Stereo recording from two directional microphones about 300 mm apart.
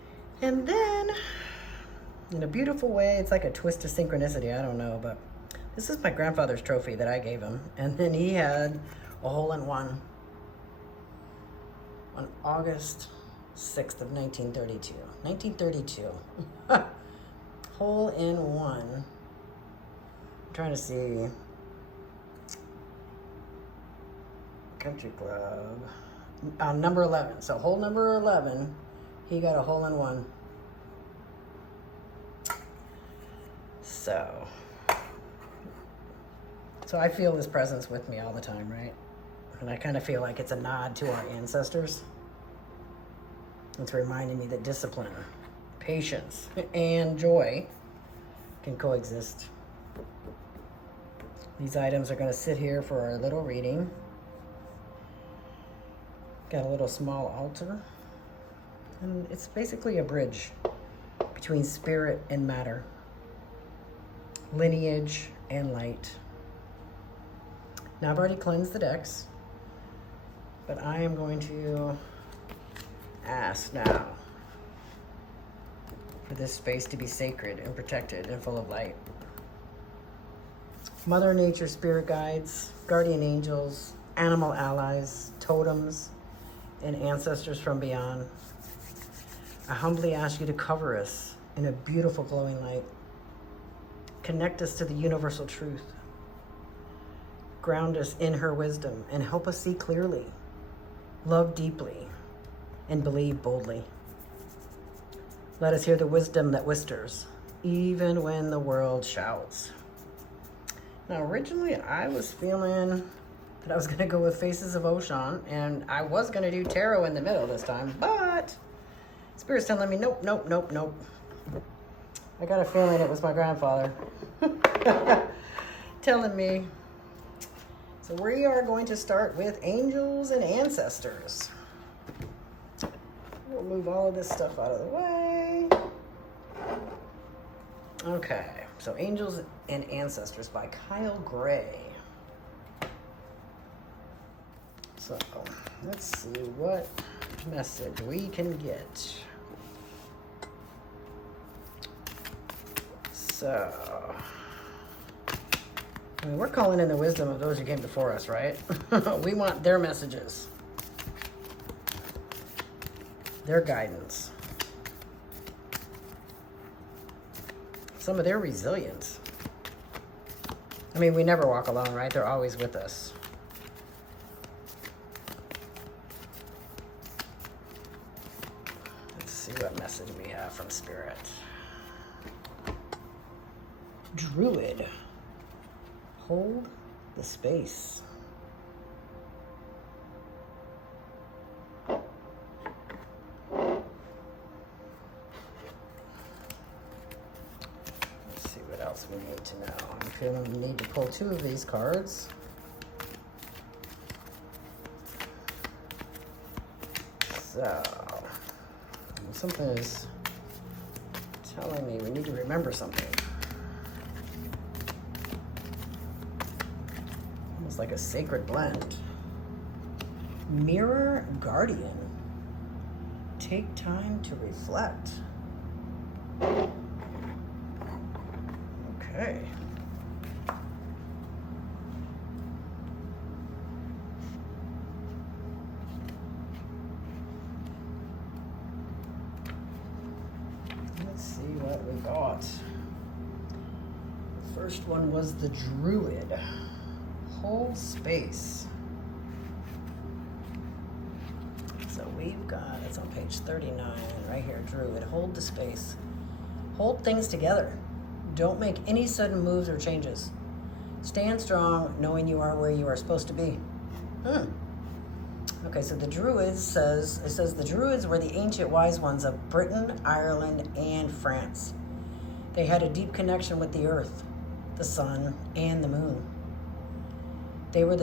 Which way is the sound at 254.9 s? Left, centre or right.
Centre.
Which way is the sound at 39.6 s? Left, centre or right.
Centre.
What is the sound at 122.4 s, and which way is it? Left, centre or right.
Speech, centre.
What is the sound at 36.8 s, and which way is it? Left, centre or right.
Speech, centre.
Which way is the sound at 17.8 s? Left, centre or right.
Centre.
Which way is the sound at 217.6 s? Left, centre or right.
Centre.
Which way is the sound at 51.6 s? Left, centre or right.
Centre.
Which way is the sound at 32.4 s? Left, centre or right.
Centre.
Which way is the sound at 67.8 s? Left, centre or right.
Centre.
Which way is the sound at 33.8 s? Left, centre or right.
Centre.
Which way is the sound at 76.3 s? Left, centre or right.
Centre.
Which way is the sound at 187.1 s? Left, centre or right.
Right.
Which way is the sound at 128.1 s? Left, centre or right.
Centre.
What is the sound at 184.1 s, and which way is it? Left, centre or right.
Speech, right.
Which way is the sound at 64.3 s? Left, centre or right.
Centre.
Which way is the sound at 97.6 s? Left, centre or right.
Centre.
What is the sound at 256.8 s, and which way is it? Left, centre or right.
Speech, centre.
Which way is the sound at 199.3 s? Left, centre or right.
Centre.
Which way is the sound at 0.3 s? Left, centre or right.
Centre.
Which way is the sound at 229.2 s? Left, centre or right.
Centre.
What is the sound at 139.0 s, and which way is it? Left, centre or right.
Speech, centre.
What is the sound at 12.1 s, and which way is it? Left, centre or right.
A man's voice, centre.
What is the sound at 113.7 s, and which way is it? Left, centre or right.
Speech, centre.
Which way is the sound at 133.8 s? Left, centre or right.
Centre.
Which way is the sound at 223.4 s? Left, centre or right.
Right.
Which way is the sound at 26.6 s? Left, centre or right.
Centre.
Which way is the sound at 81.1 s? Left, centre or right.
Centre.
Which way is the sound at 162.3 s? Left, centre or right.
Centre.